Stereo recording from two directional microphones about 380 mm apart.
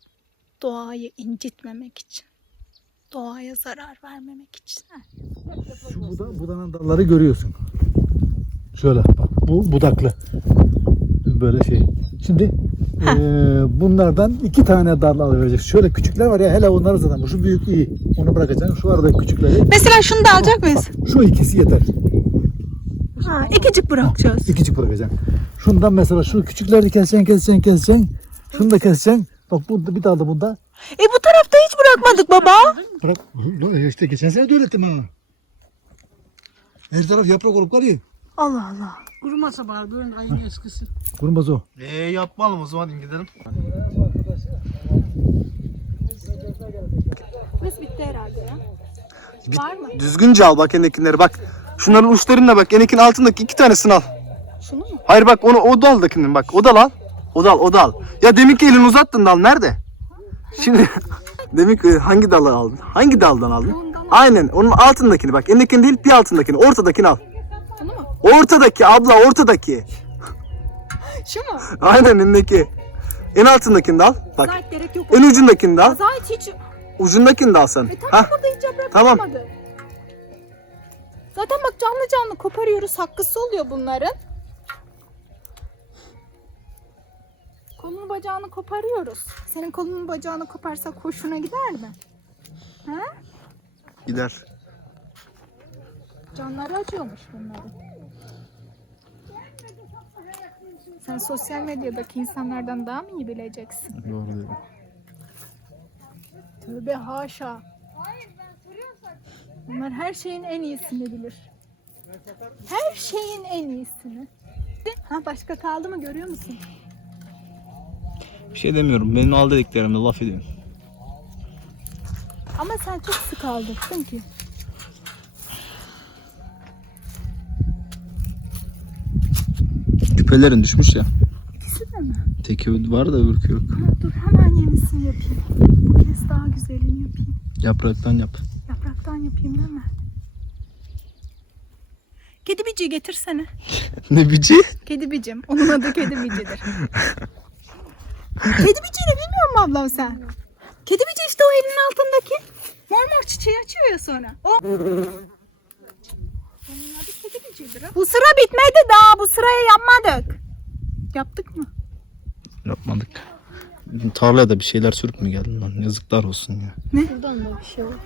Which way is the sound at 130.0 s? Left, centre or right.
Centre.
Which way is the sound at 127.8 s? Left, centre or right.
Centre.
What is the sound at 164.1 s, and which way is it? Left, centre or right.
Speech, centre.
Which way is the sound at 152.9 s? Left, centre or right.
Left.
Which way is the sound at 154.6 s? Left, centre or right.
Centre.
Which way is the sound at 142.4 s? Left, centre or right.
Centre.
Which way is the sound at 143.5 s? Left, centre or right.
Centre.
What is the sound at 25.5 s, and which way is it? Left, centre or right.
Speech, centre.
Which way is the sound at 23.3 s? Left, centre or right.
Centre.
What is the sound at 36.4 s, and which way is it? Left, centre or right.
Speech, centre.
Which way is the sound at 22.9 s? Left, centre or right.
Centre.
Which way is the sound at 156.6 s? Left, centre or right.
Centre.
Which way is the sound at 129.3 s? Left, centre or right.
Centre.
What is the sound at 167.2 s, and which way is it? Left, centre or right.
Speech, centre.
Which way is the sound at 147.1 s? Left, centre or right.
Centre.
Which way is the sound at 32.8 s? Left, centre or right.
Centre.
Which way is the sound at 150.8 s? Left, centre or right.
Centre.